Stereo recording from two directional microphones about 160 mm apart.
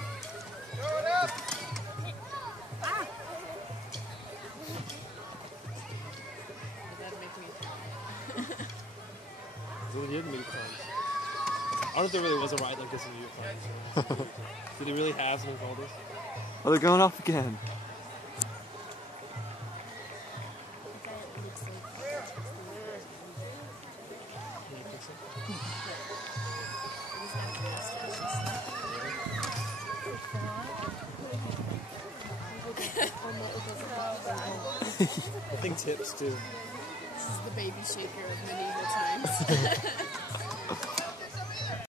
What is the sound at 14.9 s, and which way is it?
Speech, 45° left (ahead or behind).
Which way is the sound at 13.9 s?
25° left (ahead or behind).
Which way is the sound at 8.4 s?
55° left (ahead or behind).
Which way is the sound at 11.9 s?
45° left (ahead or behind).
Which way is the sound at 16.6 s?
20° left (ahead or behind).